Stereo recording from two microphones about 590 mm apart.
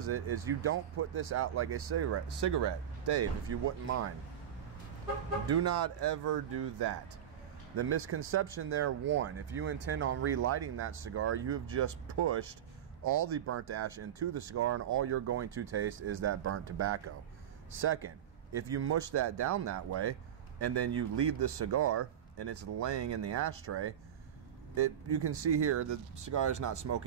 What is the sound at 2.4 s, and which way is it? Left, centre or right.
Speech, right.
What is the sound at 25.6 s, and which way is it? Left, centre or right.
Speech, right.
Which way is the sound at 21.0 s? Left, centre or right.
Right.